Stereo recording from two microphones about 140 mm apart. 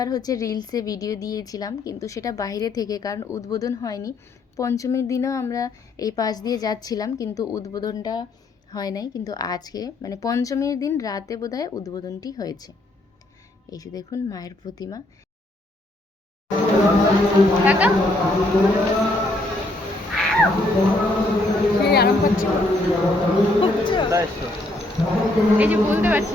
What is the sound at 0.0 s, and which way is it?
A woman's voice, 25° left (ahead or behind).